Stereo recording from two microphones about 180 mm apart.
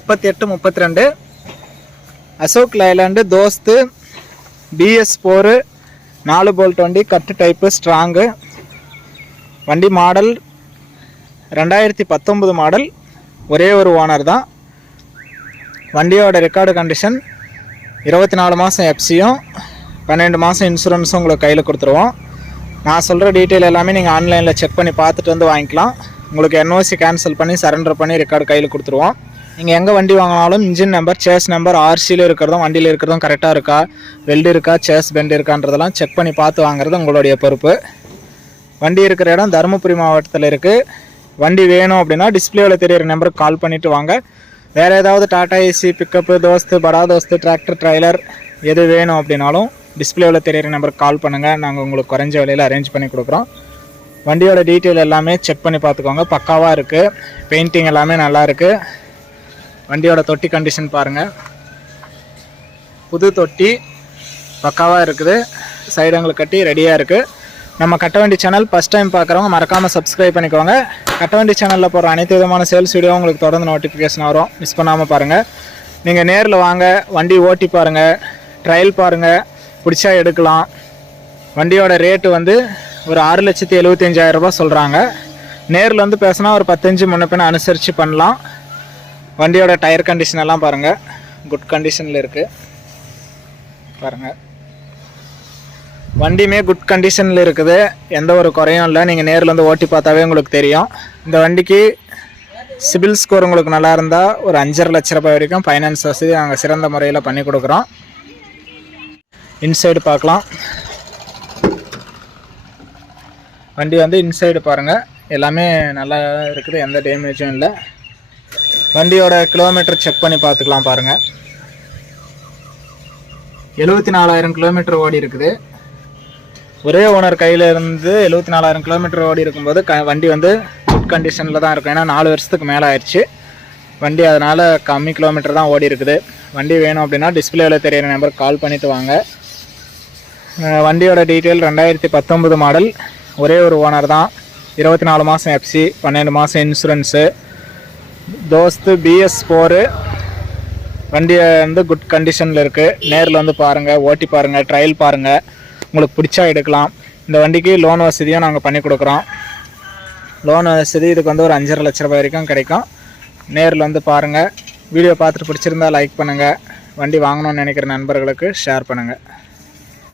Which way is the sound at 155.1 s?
Centre (ahead or behind).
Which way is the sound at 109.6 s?
5° right (ahead or behind).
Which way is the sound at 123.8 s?
10° left (ahead or behind).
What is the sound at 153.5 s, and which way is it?
Speech, 25° left (ahead or behind).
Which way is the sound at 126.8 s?
5° left (ahead or behind).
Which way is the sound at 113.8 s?
5° right (ahead or behind).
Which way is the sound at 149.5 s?
15° left (ahead or behind).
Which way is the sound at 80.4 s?
15° left (ahead or behind).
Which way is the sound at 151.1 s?
Centre (ahead or behind).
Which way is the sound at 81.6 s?
Centre (ahead or behind).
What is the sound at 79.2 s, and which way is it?
Speech, 5° left (ahead or behind).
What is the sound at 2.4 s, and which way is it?
Speech, centre (ahead or behind).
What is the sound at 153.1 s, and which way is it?
Speech, 15° left (ahead or behind).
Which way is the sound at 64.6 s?
5° left (ahead or behind).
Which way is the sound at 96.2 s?
5° right (ahead or behind).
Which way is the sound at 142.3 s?
20° left (ahead or behind).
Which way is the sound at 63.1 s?
10° left (ahead or behind).